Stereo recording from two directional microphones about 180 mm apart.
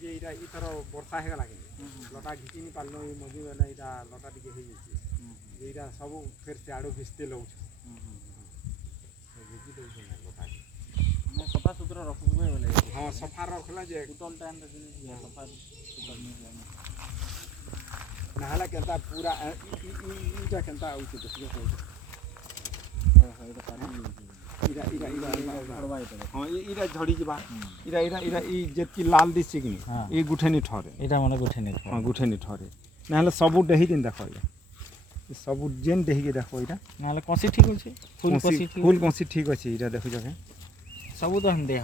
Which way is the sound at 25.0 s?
Centre (ahead or behind).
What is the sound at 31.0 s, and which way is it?
Speech, 45° left (ahead or behind).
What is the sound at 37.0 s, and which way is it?
Speech, 45° left (ahead or behind).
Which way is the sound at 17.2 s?
Centre (ahead or behind).